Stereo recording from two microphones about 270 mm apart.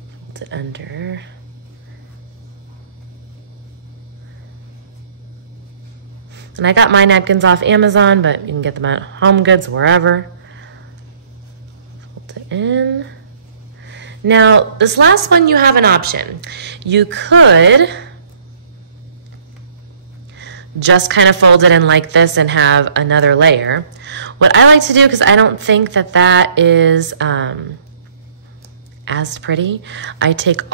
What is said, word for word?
Fold it under. And I got my napkins off Amazon, but you can get them at Home Goods, wherever. Fold it in. Now, this last one, you have an option. You could just kind of fold it in like this and have another layer. What I like to do, because I don't think that that is um, as pretty, I take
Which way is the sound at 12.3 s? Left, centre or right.
Right.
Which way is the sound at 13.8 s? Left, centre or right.
Right.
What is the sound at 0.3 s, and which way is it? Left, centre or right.
Speech, right.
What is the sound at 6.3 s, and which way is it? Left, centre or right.
A woman's voice, right.